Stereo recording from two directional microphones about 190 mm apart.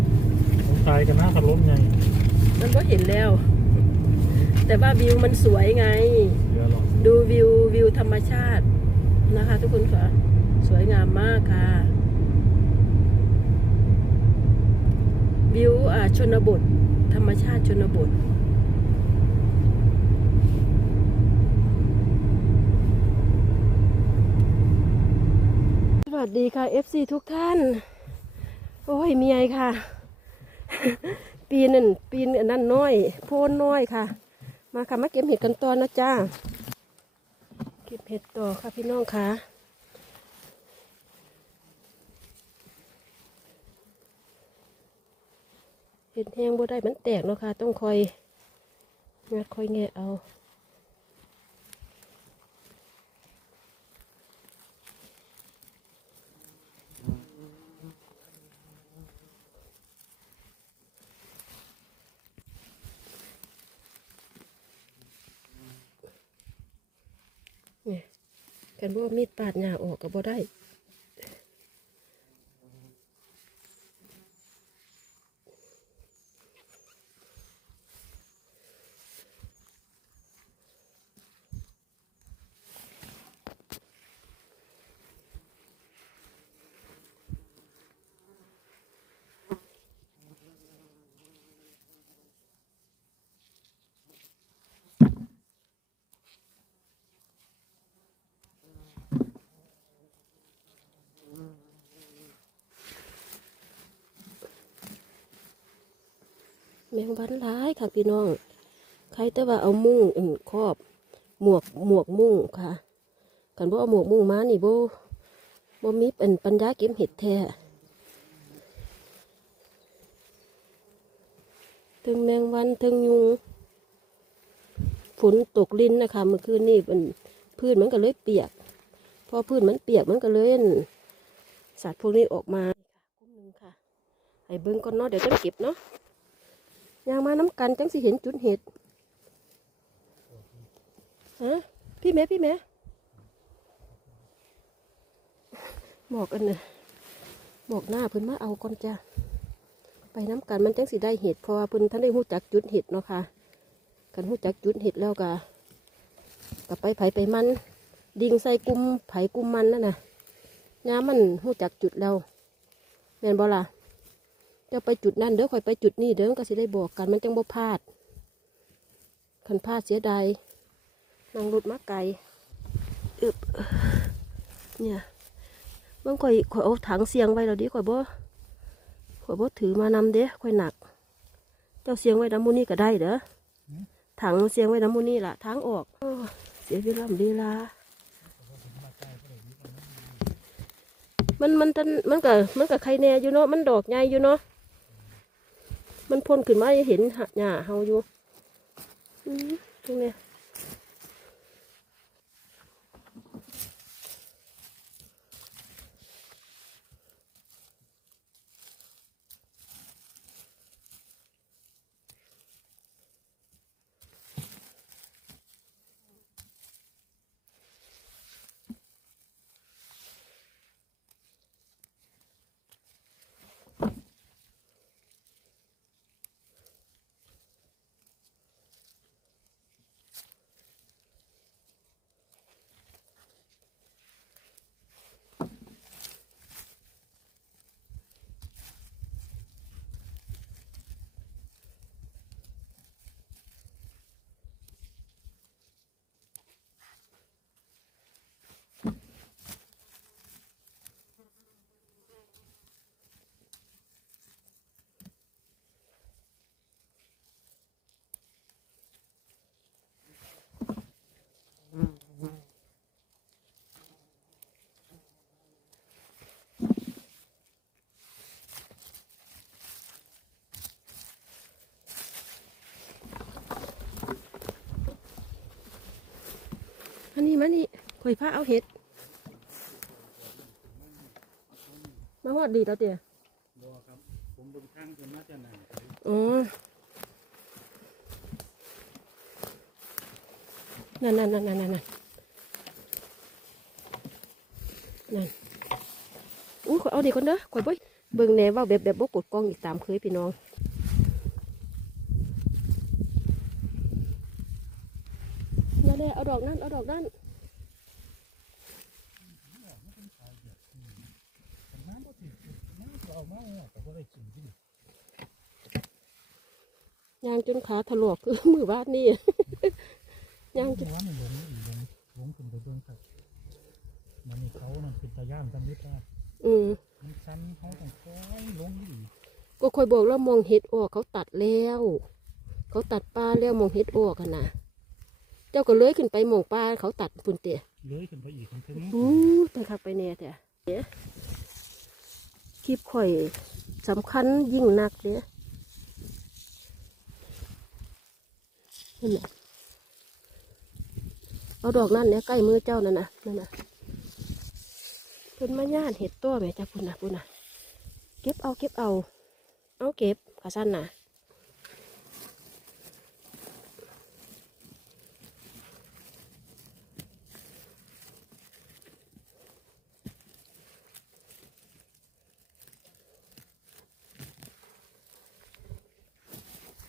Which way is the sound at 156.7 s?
15° right (ahead or behind).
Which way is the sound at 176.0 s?
Centre (ahead or behind).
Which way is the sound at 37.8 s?
10° right (ahead or behind).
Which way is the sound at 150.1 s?
15° right (ahead or behind).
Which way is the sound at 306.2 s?
45° right (ahead or behind).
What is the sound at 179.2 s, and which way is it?
Speech, centre (ahead or behind).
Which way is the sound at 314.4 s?
55° right (ahead or behind).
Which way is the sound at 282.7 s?
65° right (ahead or behind).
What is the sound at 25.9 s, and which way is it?
Speech, 5° left (ahead or behind).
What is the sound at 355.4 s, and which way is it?
Speech, 10° right (ahead or behind).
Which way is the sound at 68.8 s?
45° right (ahead or behind).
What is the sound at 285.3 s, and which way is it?
Speech, 55° right (ahead or behind).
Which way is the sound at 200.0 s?
10° right (ahead or behind).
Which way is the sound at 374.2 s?
5° right (ahead or behind).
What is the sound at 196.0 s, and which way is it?
Speech, 10° right (ahead or behind).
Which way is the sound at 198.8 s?
15° right (ahead or behind).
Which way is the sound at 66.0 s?
35° right (ahead or behind).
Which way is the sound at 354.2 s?
15° left (ahead or behind).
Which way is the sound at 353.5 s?
55° right (ahead or behind).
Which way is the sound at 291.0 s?
30° right (ahead or behind).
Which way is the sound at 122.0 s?
25° right (ahead or behind).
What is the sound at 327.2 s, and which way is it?
Speech, 60° right (ahead or behind).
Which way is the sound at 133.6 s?
5° right (ahead or behind).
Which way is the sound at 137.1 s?
15° right (ahead or behind).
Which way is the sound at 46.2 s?
5° left (ahead or behind).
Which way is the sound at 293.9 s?
35° left (ahead or behind).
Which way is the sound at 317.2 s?
25° right (ahead or behind).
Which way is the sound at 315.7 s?
50° right (ahead or behind).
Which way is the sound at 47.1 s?
5° left (ahead or behind).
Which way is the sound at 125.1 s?
25° right (ahead or behind).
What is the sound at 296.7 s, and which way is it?
Speech, 15° right (ahead or behind).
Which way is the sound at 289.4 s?
20° left (ahead or behind).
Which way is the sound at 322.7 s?
55° right (ahead or behind).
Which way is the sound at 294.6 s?
55° left (ahead or behind).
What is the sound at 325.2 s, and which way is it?
Speech, 55° right (ahead or behind).